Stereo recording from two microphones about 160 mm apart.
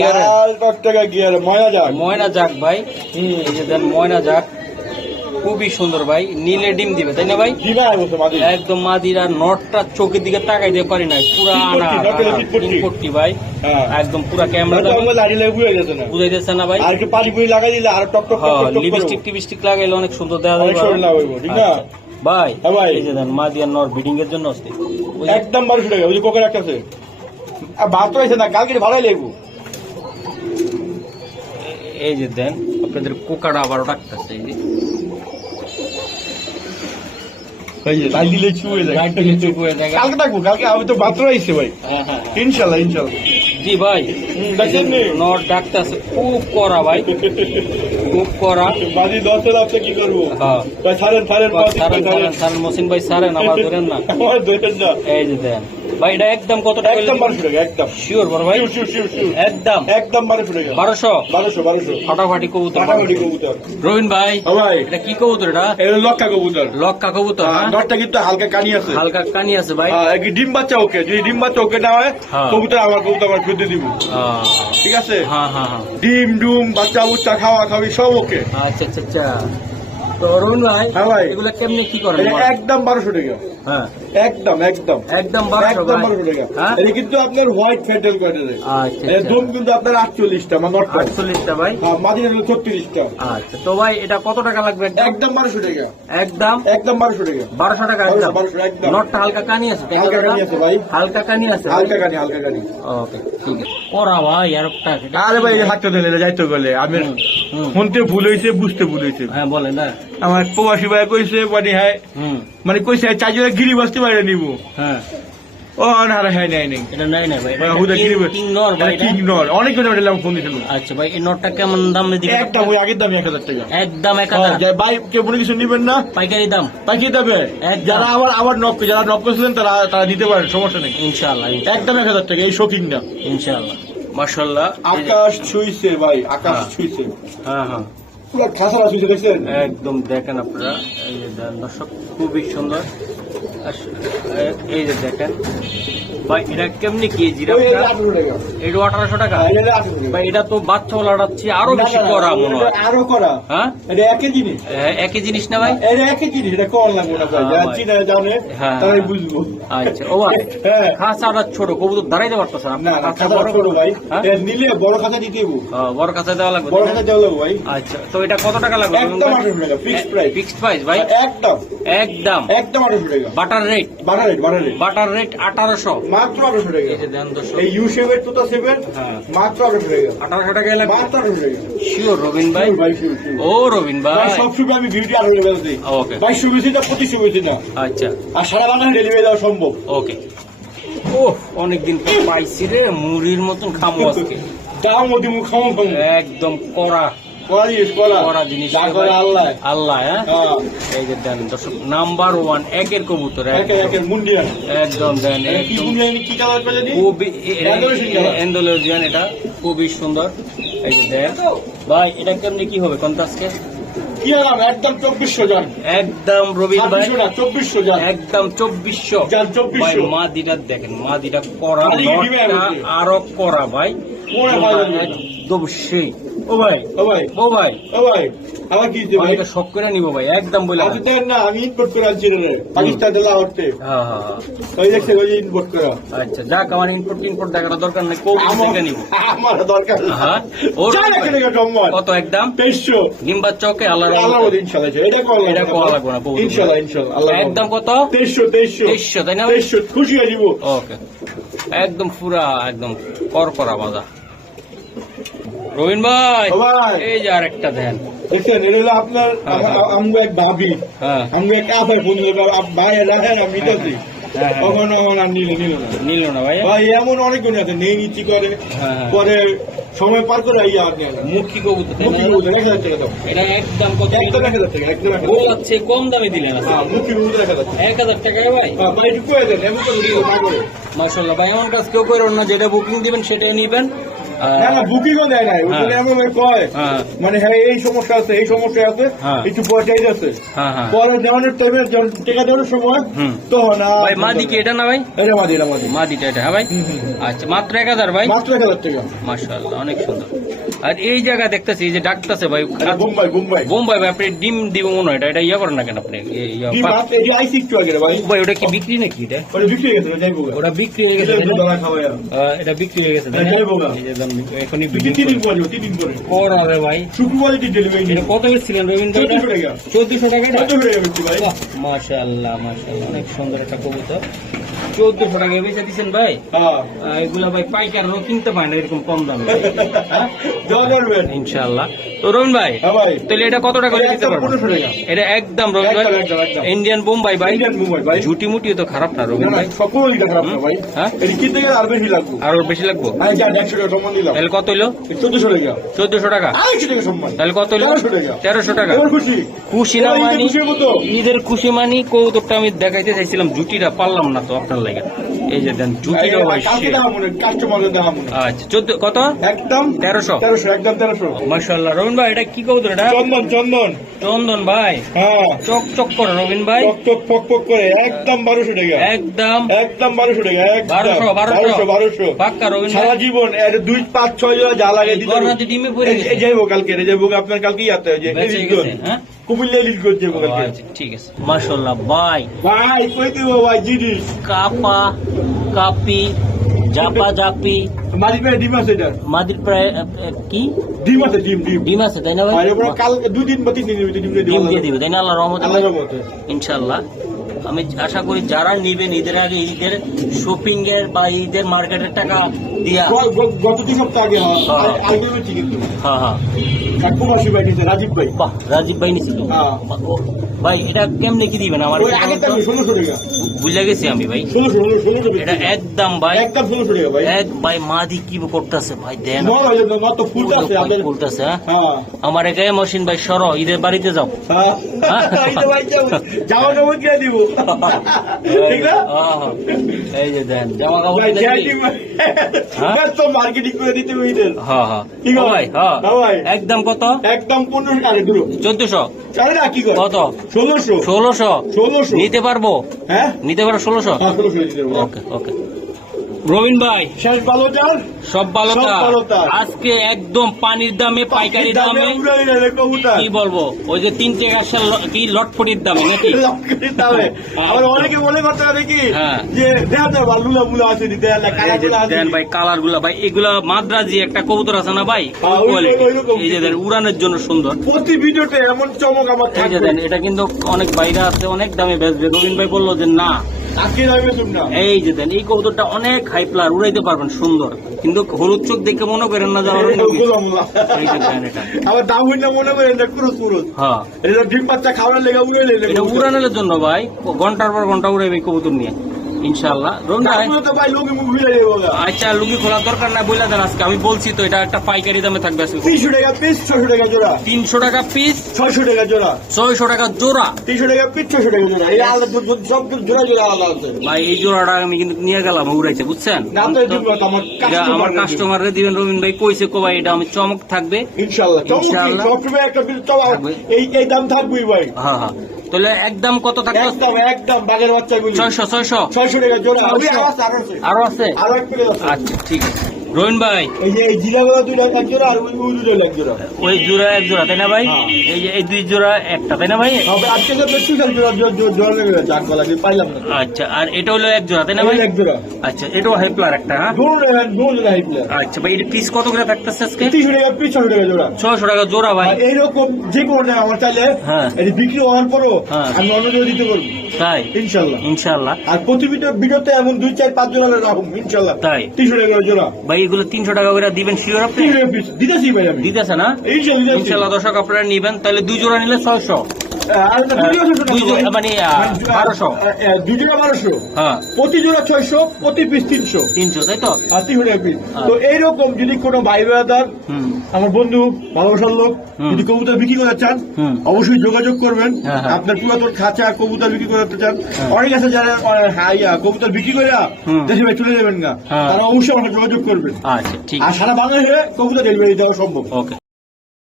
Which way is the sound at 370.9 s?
Centre (ahead or behind).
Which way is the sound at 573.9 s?
75° left (ahead or behind).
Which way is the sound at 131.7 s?
30° right (ahead or behind).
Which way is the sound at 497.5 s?
30° right (ahead or behind).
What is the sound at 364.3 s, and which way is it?
A man's voice, 10° right (ahead or behind).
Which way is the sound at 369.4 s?
Centre (ahead or behind).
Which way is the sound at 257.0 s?
Centre (ahead or behind).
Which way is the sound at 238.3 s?
40° left (ahead or behind).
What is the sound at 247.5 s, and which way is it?
Speech, 10° left (ahead or behind).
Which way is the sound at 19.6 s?
15° left (ahead or behind).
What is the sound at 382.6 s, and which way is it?
A man's voice, 50° left (ahead or behind).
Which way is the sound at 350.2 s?
30° right (ahead or behind).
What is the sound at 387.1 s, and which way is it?
Speech, 20° left (ahead or behind).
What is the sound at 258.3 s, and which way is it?
A man's voice, 40° left (ahead or behind).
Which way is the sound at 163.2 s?
60° left (ahead or behind).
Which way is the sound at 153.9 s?
45° left (ahead or behind).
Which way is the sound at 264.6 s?
50° left (ahead or behind).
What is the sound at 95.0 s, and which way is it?
Speech, 75° right (ahead or behind).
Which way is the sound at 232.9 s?
60° left (ahead or behind).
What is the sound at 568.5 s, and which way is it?
A man's voice, 70° left (ahead or behind).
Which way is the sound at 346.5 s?
30° left (ahead or behind).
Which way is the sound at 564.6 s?
60° left (ahead or behind).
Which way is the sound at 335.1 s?
Centre (ahead or behind).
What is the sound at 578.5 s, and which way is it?
Speech, 70° left (ahead or behind).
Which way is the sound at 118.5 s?
30° left (ahead or behind).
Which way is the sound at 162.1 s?
10° left (ahead or behind).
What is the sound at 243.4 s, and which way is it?
Speech, 10° left (ahead or behind).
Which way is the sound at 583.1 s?
Centre (ahead or behind).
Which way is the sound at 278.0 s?
30° left (ahead or behind).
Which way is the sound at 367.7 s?
60° right (ahead or behind).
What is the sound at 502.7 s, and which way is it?
A man's voice, 80° left.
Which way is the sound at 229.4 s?
25° left (ahead or behind).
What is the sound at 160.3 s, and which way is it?
Speech, 70° left (ahead or behind).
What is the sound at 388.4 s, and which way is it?
A man's voice, 75° left (ahead or behind).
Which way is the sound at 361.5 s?
20° right (ahead or behind).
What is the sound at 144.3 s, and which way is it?
Speech, centre (ahead or behind).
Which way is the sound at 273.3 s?
35° left (ahead or behind).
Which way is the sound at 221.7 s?
35° left (ahead or behind).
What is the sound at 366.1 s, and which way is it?
A man's voice, centre (ahead or behind).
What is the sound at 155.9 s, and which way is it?
A woman's voice, 40° left (ahead or behind).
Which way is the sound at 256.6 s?
25° left (ahead or behind).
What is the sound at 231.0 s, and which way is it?
A man's voice, 45° left (ahead or behind).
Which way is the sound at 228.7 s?
50° left (ahead or behind).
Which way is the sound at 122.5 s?
55° right (ahead or behind).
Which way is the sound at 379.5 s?
25° right (ahead or behind).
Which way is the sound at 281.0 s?
35° left (ahead or behind).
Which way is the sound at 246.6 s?
45° left (ahead or behind).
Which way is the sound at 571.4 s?
75° left (ahead or behind).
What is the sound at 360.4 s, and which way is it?
Speech, 25° left (ahead or behind).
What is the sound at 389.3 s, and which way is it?
Speech, 15° left (ahead or behind).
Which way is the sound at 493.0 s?
25° right (ahead or behind).